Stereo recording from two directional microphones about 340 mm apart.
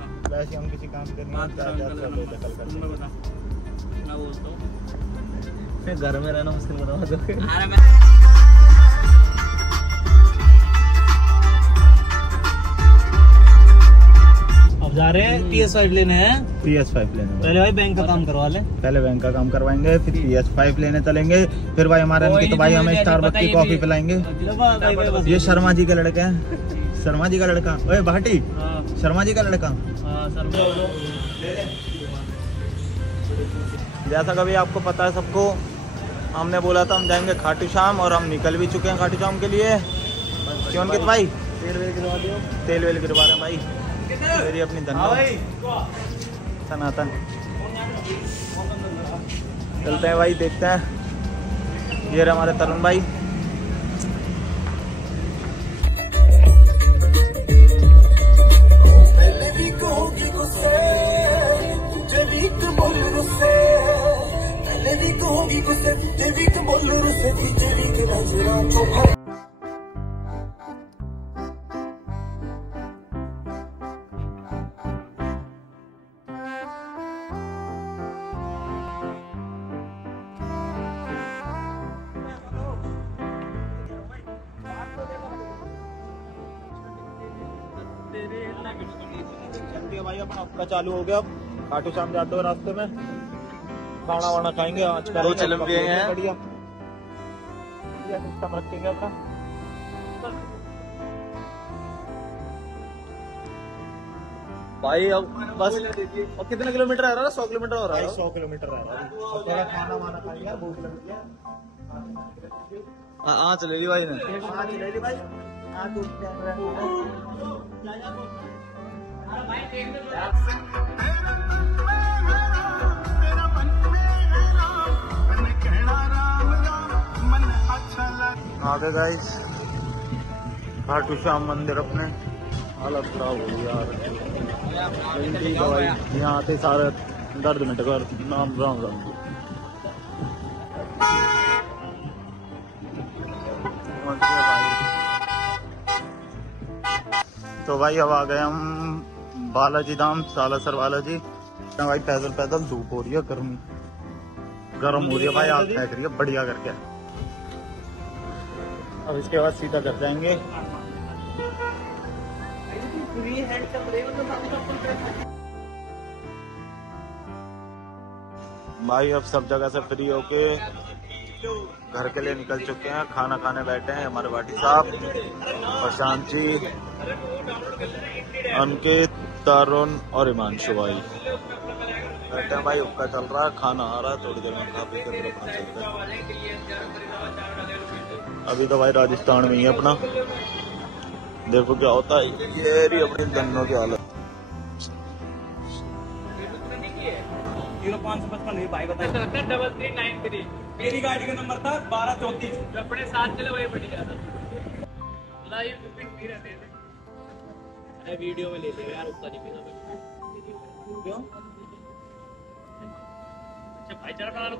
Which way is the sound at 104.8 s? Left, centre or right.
Centre.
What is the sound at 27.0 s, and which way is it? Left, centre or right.
A man's voice, centre.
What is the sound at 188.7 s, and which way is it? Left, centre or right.
Speech, right.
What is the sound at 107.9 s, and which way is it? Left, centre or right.
Speech, right.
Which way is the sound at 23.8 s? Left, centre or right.
Centre.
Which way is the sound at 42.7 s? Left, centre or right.
Centre.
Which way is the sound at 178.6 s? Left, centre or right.
Centre.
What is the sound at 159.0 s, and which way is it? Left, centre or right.
Speech, centre.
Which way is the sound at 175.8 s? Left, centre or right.
Centre.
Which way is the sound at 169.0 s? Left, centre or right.
Centre.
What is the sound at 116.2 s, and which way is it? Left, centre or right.
Speech, centre.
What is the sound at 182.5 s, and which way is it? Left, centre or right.
Speech, centre.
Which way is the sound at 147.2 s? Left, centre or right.
Centre.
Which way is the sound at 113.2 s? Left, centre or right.
Centre.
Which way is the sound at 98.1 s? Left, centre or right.
Centre.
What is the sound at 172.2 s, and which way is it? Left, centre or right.
A man's voice, centre.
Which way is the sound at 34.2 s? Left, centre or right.
Centre.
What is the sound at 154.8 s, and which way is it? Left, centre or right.
A man's voice, centre.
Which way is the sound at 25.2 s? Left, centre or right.
Centre.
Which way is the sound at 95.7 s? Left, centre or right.
Centre.